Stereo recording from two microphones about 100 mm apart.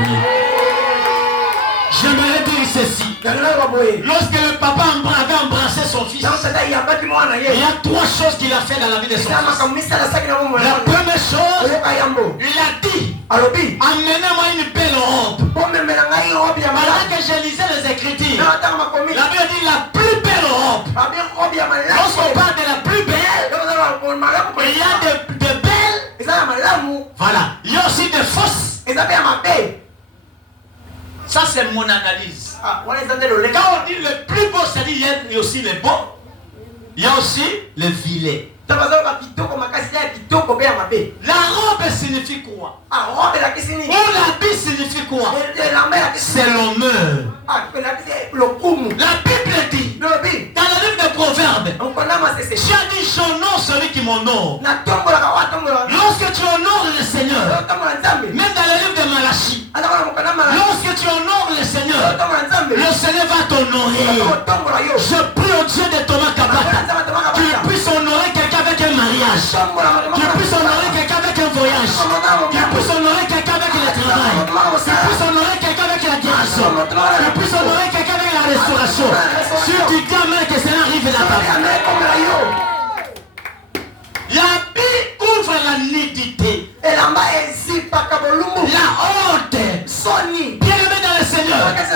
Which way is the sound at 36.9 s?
40° right (ahead or behind).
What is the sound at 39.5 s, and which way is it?
Speech, 40° right (ahead or behind).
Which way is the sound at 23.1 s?
45° right (ahead or behind).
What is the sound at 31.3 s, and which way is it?
Speech, 35° right (ahead or behind).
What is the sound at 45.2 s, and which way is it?
Speech, 40° right (ahead or behind).